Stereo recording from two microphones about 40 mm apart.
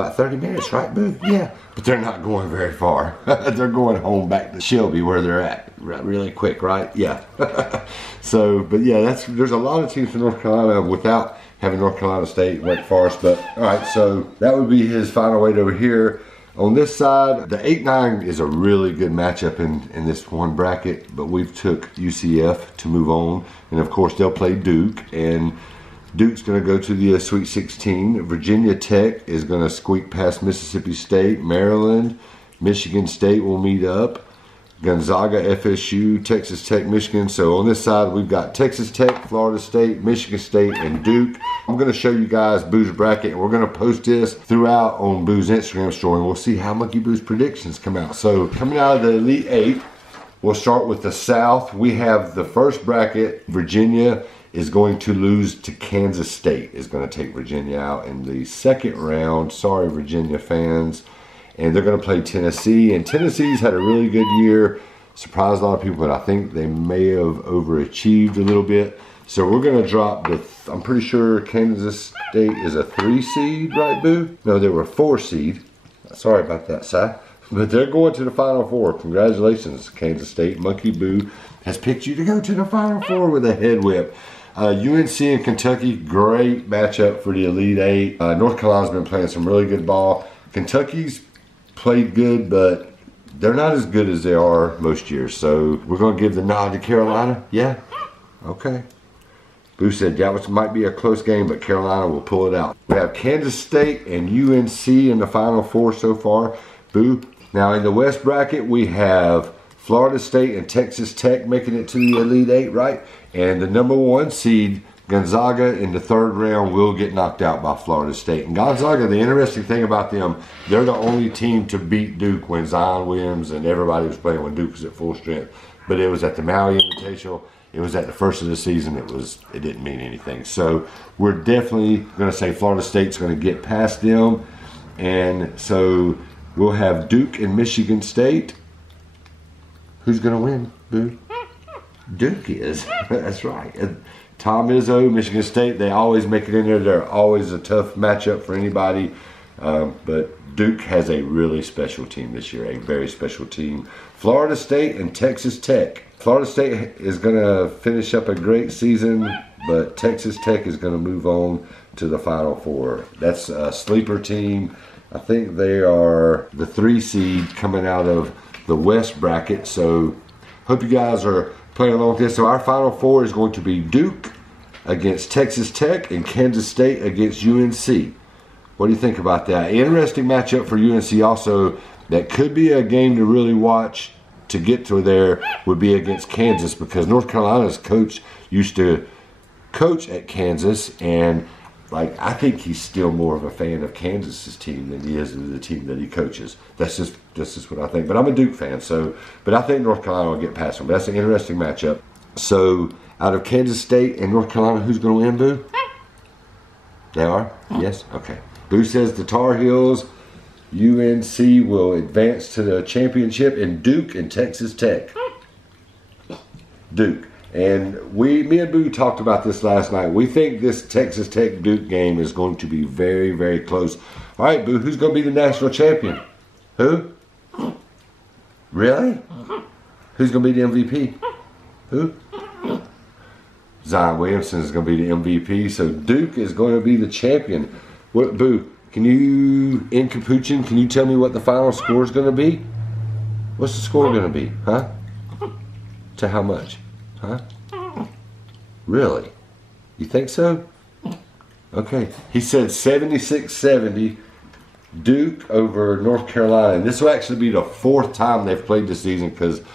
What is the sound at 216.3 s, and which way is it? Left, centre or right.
Dog, centre.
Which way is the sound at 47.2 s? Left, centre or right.
Centre.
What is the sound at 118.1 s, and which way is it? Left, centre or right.
Speech, centre.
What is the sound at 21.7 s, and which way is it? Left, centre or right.
Speech, centre.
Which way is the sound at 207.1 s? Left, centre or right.
Centre.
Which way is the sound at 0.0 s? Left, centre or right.
Centre.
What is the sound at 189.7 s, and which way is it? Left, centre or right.
Speech, centre.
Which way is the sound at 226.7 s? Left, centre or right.
Centre.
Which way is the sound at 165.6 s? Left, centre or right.
Centre.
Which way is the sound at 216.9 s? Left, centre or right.
Centre.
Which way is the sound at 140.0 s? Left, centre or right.
Centre.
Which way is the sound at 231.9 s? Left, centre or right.
Centre.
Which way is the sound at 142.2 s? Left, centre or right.
Centre.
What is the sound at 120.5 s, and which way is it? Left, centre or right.
Speech, centre.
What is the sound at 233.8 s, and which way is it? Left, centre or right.
Speech, centre.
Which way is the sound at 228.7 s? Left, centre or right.
Centre.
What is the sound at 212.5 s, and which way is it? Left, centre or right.
Speech, centre.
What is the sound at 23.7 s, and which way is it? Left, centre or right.
Speech, centre.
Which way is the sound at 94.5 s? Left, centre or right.
Centre.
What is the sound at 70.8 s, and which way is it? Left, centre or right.
Speech, centre.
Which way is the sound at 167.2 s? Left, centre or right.
Centre.